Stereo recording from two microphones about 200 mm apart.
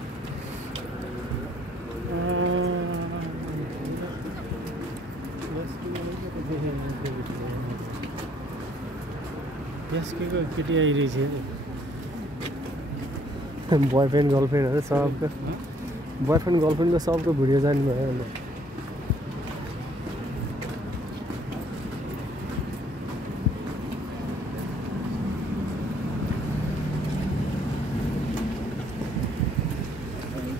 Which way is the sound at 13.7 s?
20° right (ahead or behind).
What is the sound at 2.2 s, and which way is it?
Music, 85° right.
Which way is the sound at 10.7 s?
70° right (ahead or behind).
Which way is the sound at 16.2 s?
20° right (ahead or behind).